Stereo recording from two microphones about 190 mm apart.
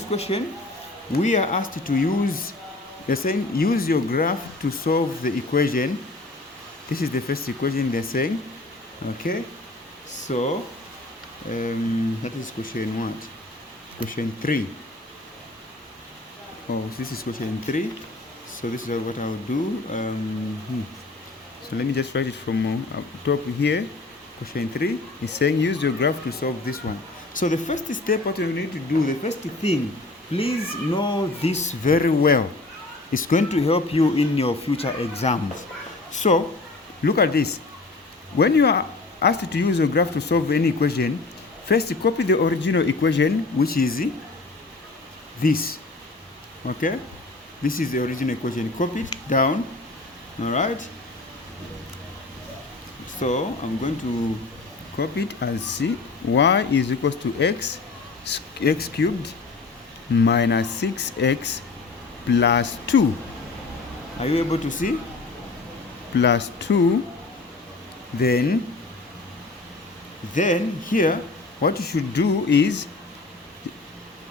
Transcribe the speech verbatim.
question, we are asked to use the same, use your graph to solve the equation. This is the first equation they're saying. Okay, so um, that is question what? Question three. Oh, this is question three. So this is what I'll do. Um, hmm. So let me just write it from uh, up top here. Question three is saying use your graph to solve this one. So the first step what you need to do, the first thing, please know this very well. It's going to help you in your future exams. So look at this. When you are asked to use a graph to solve any equation, first copy the original equation, which is this. Okay? This is the original equation. Copy it down. Alright? So I'm going to copy it as C. Y is equals to x, x cubed minus six x plus two. Are you able to see? Plus two. Then, then here, what you should do is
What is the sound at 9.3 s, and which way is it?
Speech, 50° left (ahead or behind).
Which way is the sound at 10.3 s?
40° left (ahead or behind).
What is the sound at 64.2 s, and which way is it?
A man's voice, 35° left (ahead or behind).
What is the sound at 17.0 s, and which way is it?
Speech, 50° left (ahead or behind).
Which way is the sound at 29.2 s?
35° left (ahead or behind).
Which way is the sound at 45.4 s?
50° left (ahead or behind).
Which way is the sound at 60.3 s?
65° left (ahead or behind).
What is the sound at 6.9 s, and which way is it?
Speech, 50° left (ahead or behind).